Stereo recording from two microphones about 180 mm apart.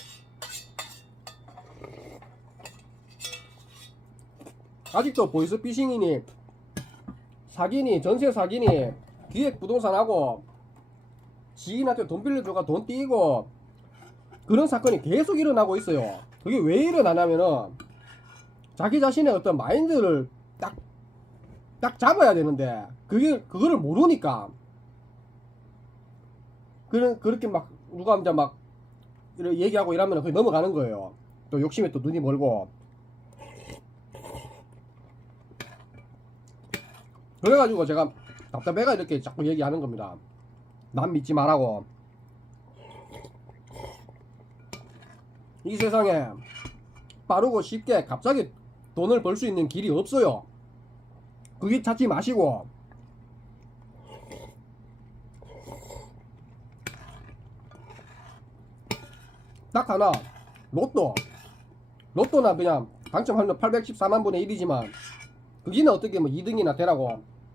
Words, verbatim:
아직도 보이스피싱이니 사기니 전세 사기니 기획부동산하고 지인한테 돈 빌려주가 돈 띄고 그런 사건이 계속 일어나고 있어요. 그게 왜 일어나냐면은 자기 자신의 어떤 마인드를 딱, 딱 잡아야 되는데 그게 그거를 모르니까 그런 그렇게 막 누가 이제 막 이렇게 얘기하고 이러면은 그게 넘어가는 거예요. 또 욕심에 또 눈이 멀고. 그래가지고 제가 답답해가 이렇게 자꾸 얘기하는 겁니다. 남 믿지 말라고. 이 세상에 빠르고 쉽게 갑자기 돈을 벌 수 있는 길이 없어요. 그 길 찾지 마시고 딱 하나 로또 로또나 그냥 당첨 확률 팔백십사만 분의 일이지만 그게는 어떻게 뭐 이 등이나 되라고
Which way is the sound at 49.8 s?
Centre (ahead or behind).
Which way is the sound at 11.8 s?
Centre (ahead or behind).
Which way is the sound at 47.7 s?
20° right (ahead or behind).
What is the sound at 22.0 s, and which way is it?
Speech, 20° right (ahead or behind).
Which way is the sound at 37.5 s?
Centre (ahead or behind).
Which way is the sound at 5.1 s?
Centre (ahead or behind).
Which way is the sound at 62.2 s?
5° right (ahead or behind).